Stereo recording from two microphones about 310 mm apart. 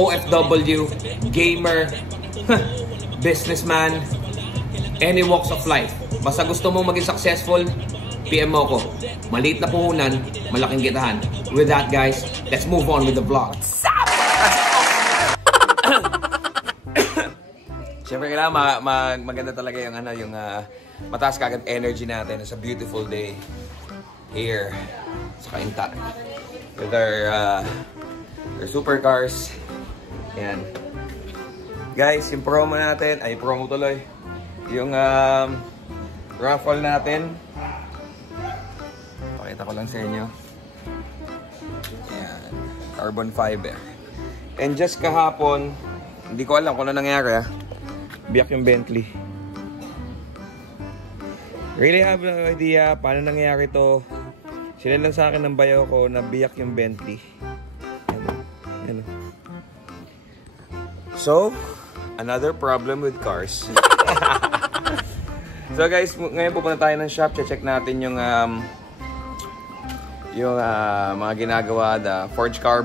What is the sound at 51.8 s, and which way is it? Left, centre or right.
Speech, right.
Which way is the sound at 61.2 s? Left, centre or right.
Centre.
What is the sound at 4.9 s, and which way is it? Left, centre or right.
Speech, centre.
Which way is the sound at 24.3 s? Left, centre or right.
Centre.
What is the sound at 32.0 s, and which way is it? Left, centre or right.
A man's voice, centre.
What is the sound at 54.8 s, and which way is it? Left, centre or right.
Speech, right.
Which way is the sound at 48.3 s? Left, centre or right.
Right.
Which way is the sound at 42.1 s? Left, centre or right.
Centre.